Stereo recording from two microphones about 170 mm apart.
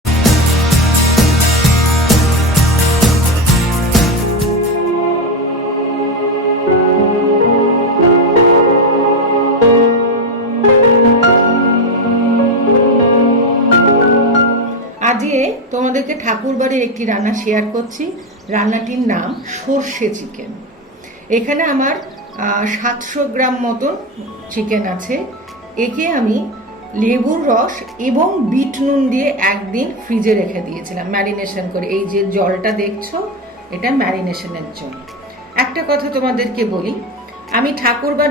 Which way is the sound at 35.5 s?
65° right (ahead or behind).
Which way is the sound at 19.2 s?
45° right (ahead or behind).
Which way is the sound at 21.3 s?
50° right (ahead or behind).